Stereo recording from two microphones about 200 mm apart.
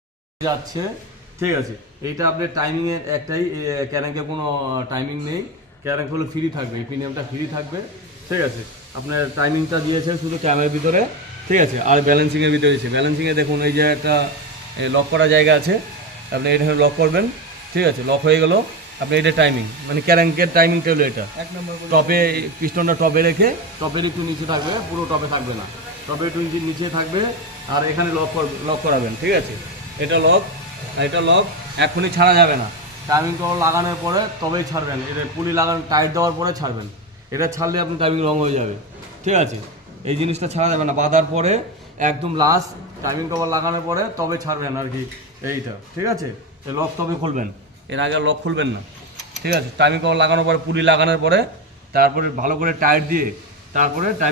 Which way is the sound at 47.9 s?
65° right (ahead or behind).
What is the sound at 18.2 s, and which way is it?
Speech, 60° right (ahead or behind).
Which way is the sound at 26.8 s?
20° right (ahead or behind).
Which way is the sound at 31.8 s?
55° right (ahead or behind).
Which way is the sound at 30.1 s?
60° right (ahead or behind).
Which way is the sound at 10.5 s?
40° right (ahead or behind).